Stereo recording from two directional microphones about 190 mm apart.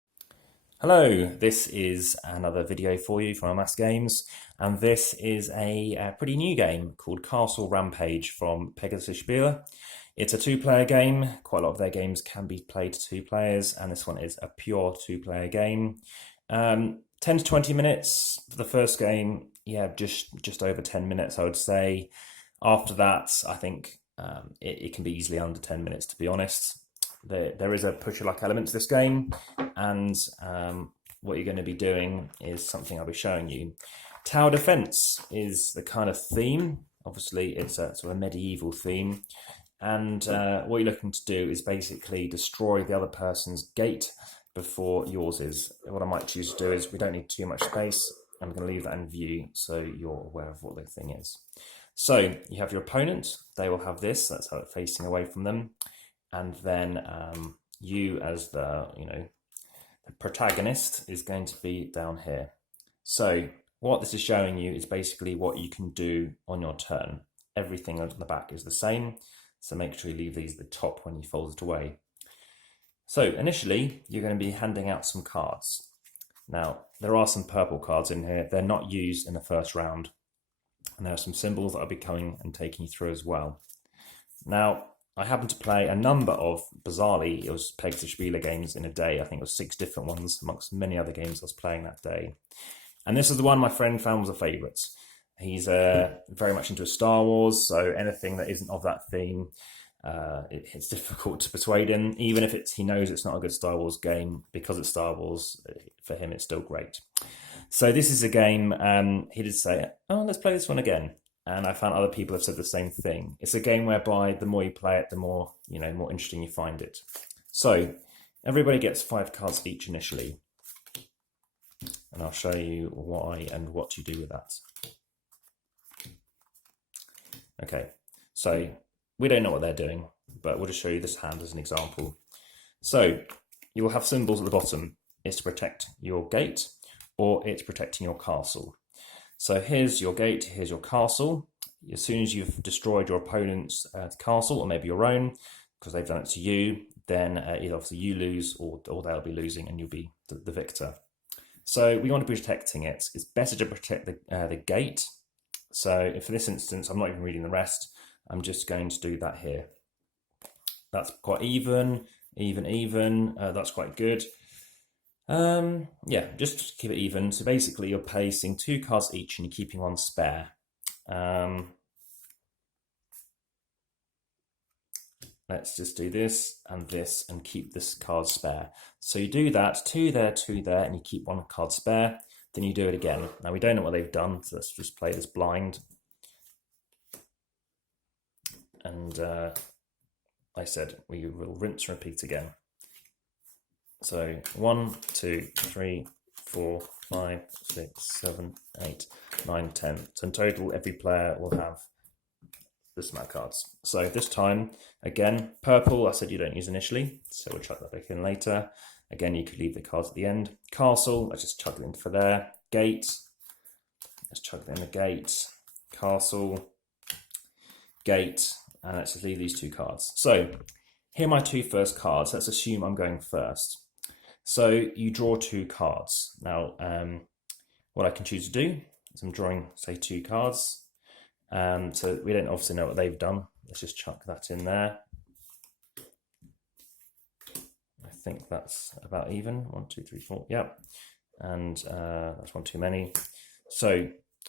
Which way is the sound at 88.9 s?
35° left (ahead or behind).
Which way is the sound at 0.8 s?
25° left (ahead or behind).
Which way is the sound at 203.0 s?
20° left (ahead or behind).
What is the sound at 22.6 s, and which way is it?
Speech, 40° left (ahead or behind).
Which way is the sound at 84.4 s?
35° left (ahead or behind).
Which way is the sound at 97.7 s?
10° left (ahead or behind).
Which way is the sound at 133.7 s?
35° left (ahead or behind).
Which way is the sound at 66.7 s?
30° left (ahead or behind).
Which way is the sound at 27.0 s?
25° left (ahead or behind).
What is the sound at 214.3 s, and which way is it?
Speech, 35° left (ahead or behind).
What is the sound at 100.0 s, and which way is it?
Speech, 30° left (ahead or behind).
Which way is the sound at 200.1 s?
40° left (ahead or behind).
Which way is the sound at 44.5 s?
35° left (ahead or behind).